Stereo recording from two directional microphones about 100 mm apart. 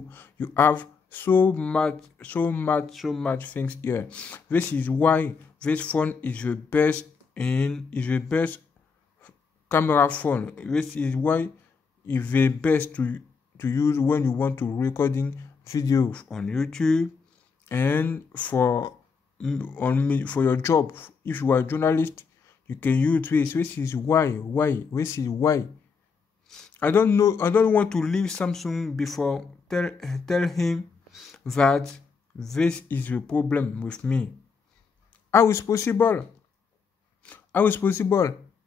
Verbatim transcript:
You have so much, so much, so much things here. This is why this phone is the best in is the best camera phone. This is why it's the best to to use when you want to recording videos on YouTube and for on me for your job. If you are a journalist, you can use this. This is why why this is why. I don't know. I don't want to leave Samsung before tell tell him that this is the problem with me. How is possible? How is possible?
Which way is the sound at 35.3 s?
25° left (ahead or behind).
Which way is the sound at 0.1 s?
20° left (ahead or behind).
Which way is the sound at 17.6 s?
20° left (ahead or behind).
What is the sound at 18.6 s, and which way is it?
Speech, 35° left (ahead or behind).